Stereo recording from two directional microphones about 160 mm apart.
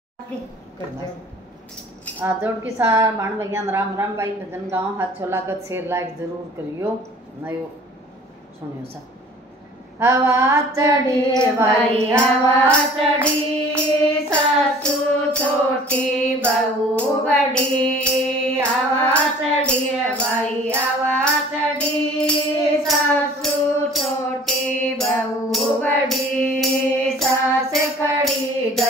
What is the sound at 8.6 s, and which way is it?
A woman's voice, 20° right (ahead or behind).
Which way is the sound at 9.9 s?
15° right (ahead or behind).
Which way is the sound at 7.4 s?
15° right (ahead or behind).